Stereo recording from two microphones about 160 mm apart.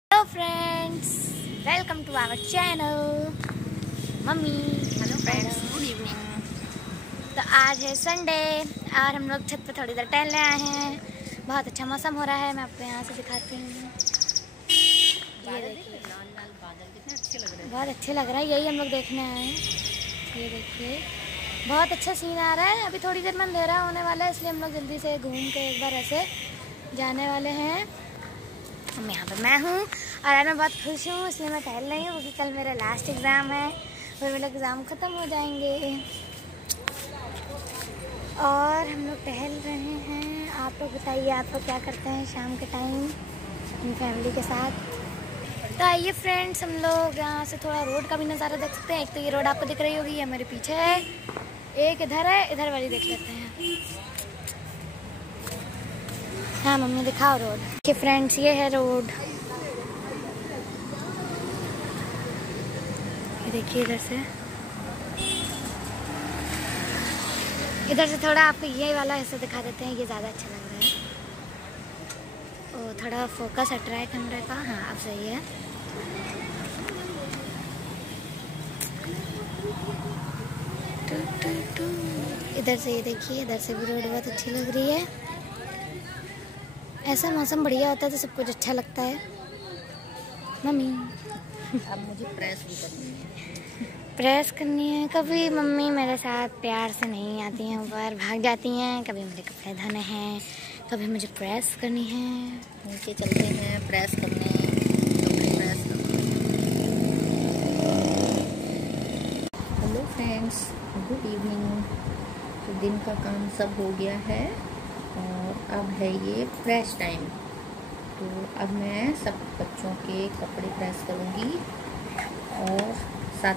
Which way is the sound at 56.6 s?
25° right (ahead or behind).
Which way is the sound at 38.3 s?
15° right (ahead or behind).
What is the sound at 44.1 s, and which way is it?
Speech, 20° right (ahead or behind).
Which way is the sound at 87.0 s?
20° left (ahead or behind).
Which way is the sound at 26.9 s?
15° left (ahead or behind).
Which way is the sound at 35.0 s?
30° right (ahead or behind).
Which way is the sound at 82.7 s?
20° left (ahead or behind).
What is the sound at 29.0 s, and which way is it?
Music, 15° right (ahead or behind).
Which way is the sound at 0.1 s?
Centre (ahead or behind).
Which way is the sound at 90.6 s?
10° left (ahead or behind).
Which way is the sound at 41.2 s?
15° right (ahead or behind).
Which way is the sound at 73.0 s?
5° right (ahead or behind).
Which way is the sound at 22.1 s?
20° left (ahead or behind).